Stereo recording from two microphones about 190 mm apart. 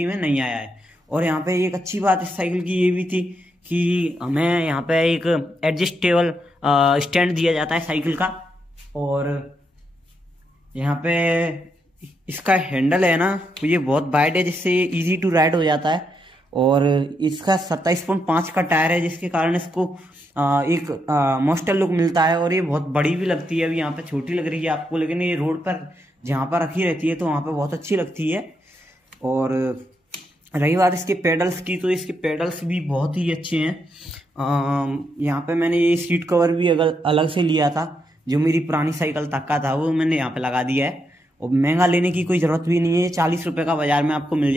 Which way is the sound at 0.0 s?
10° right (ahead or behind).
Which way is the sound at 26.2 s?
10° right (ahead or behind).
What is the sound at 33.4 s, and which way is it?
Speech, 5° right (ahead or behind).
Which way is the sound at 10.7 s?
5° right (ahead or behind).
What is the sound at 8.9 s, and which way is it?
Speech, 15° left (ahead or behind).